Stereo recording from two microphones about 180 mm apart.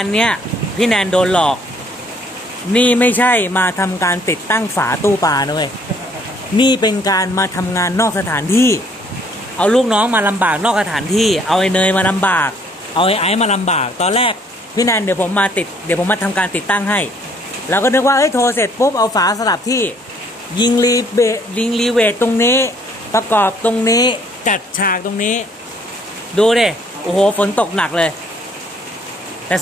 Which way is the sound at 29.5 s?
10° left (ahead or behind).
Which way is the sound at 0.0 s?
5° left (ahead or behind).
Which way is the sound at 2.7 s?
10° left (ahead or behind).